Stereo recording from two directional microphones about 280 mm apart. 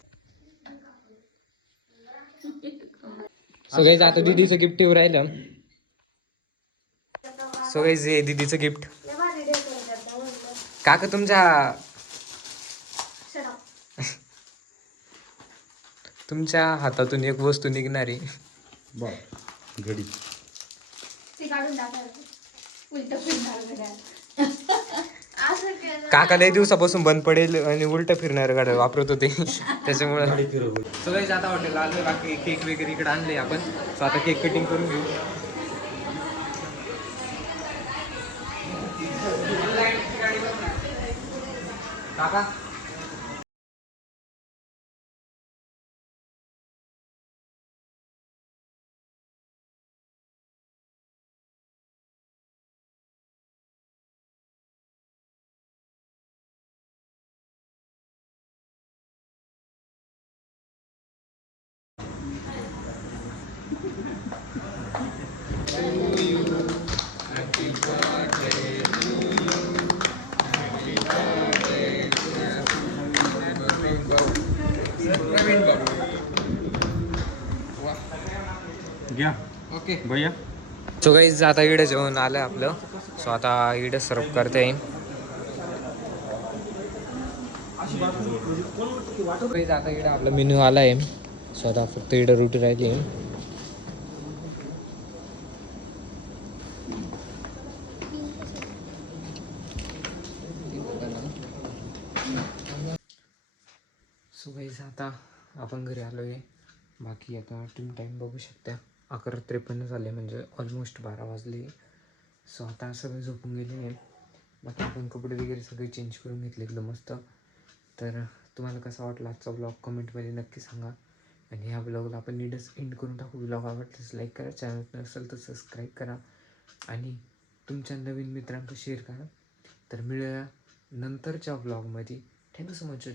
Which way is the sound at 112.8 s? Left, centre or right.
Centre.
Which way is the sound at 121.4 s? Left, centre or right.
Centre.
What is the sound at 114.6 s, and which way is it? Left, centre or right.
Speech, centre.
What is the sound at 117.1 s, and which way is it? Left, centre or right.
Speech, centre.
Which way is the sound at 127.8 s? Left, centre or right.
Centre.